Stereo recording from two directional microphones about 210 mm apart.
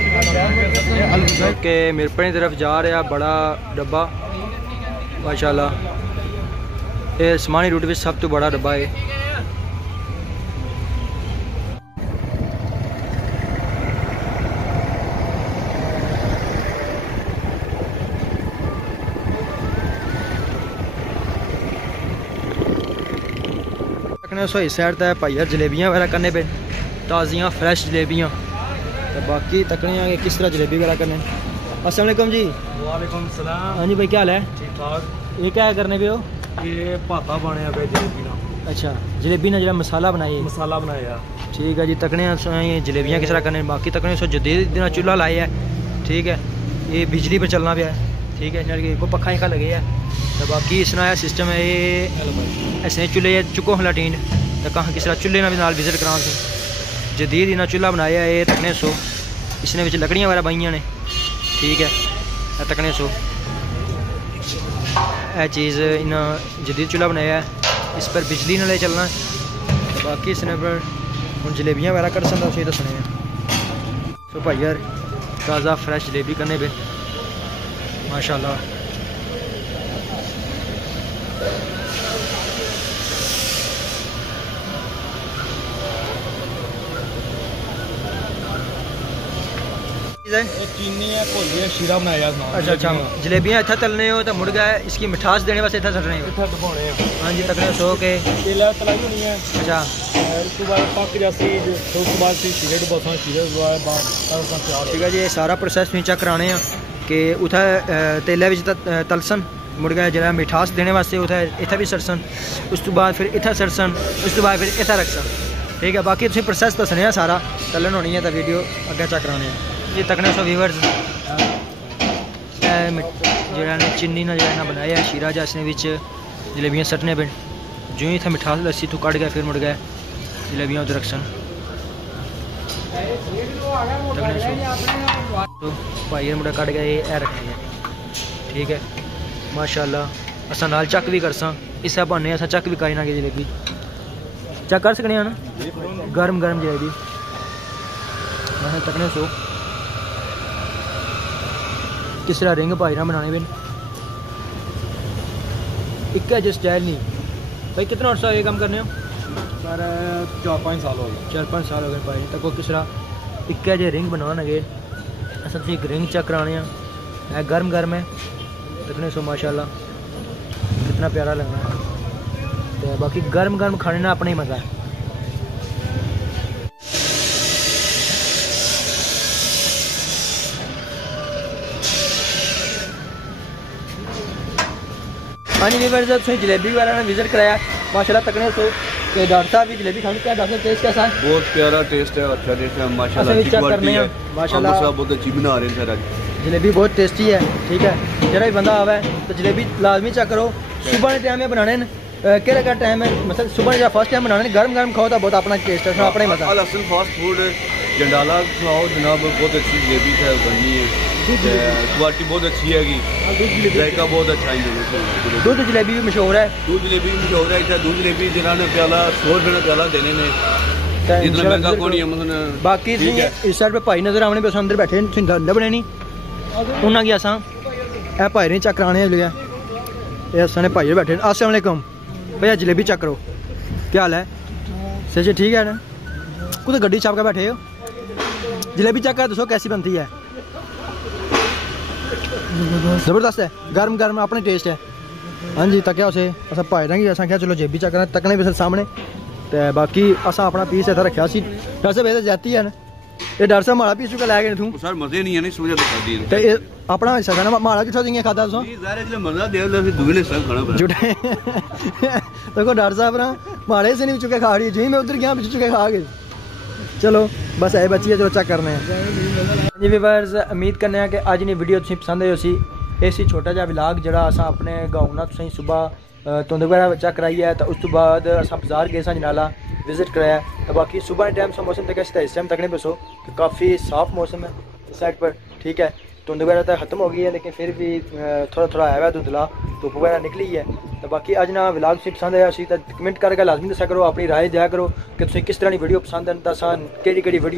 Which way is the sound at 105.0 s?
Centre (ahead or behind).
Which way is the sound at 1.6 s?
Centre (ahead or behind).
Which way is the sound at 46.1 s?
5° left (ahead or behind).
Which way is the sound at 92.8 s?
Centre (ahead or behind).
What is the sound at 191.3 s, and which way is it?
Speech, 20° right (ahead or behind).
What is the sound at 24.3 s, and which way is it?
Speech, centre (ahead or behind).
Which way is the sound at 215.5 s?
5° left (ahead or behind).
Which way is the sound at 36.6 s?
5° left (ahead or behind).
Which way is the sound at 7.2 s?
Centre (ahead or behind).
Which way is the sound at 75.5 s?
Centre (ahead or behind).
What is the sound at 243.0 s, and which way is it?
Speech, 20° left (ahead or behind).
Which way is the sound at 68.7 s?
Centre (ahead or behind).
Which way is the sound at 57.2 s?
Centre (ahead or behind).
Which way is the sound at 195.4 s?
10° right (ahead or behind).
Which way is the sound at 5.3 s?
Centre (ahead or behind).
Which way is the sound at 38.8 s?
20° right (ahead or behind).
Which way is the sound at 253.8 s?
15° left (ahead or behind).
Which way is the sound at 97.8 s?
Centre (ahead or behind).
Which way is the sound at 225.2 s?
25° left (ahead or behind).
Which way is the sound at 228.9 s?
20° left (ahead or behind).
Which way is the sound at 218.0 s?
10° right (ahead or behind).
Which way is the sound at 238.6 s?
15° left (ahead or behind).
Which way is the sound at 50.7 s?
5° left (ahead or behind).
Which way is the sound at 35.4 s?
25° right (ahead or behind).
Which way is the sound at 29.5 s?
20° right (ahead or behind).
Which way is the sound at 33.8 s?
35° right (ahead or behind).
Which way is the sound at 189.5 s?
Centre (ahead or behind).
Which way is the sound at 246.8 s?
40° left (ahead or behind).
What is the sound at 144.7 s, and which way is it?
Speech, 10° right (ahead or behind).